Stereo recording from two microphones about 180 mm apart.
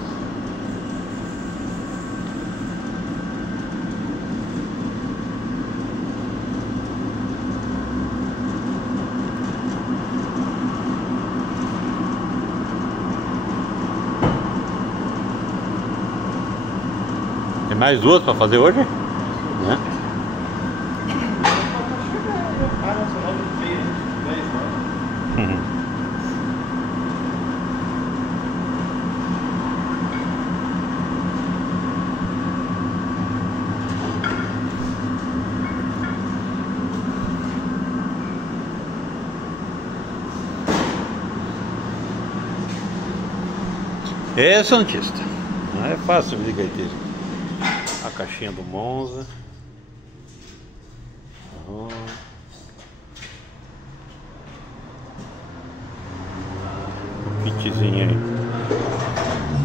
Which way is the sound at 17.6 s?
90° right.